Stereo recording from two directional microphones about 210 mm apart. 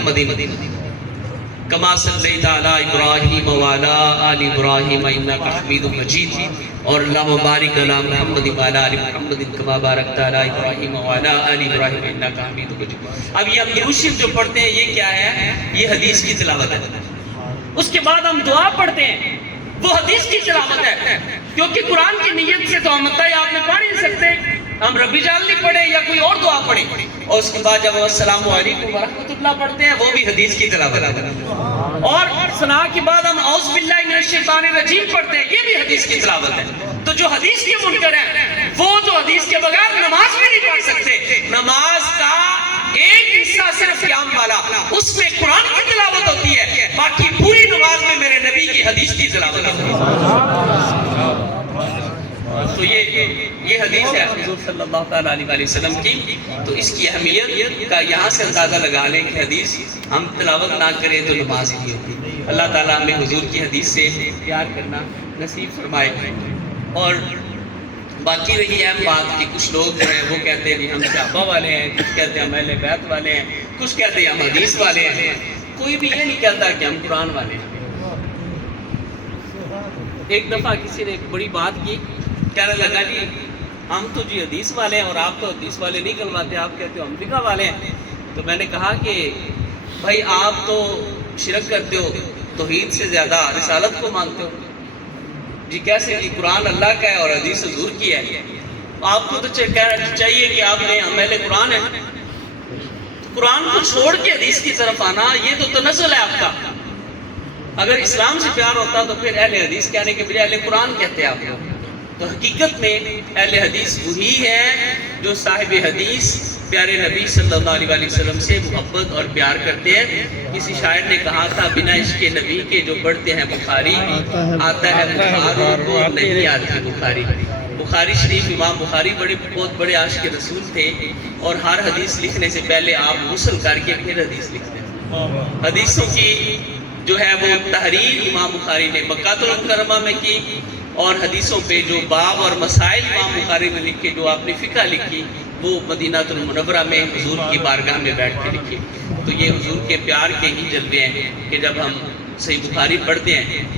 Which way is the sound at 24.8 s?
50° left (ahead or behind).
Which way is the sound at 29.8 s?
50° left (ahead or behind).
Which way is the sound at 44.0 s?
50° left (ahead or behind).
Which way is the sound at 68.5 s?
50° left (ahead or behind).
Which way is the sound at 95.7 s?
50° left (ahead or behind).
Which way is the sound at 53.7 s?
50° left (ahead or behind).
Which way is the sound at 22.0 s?
50° left (ahead or behind).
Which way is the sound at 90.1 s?
50° left (ahead or behind).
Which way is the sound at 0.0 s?
50° left (ahead or behind).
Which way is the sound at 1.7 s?
50° left (ahead or behind).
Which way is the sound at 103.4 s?
50° left (ahead or behind).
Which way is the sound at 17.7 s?
50° left (ahead or behind).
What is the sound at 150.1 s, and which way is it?
A man's voice, 50° left (ahead or behind).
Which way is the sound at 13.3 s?
50° left (ahead or behind).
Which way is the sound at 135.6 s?
50° left (ahead or behind).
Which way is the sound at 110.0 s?
50° left (ahead or behind).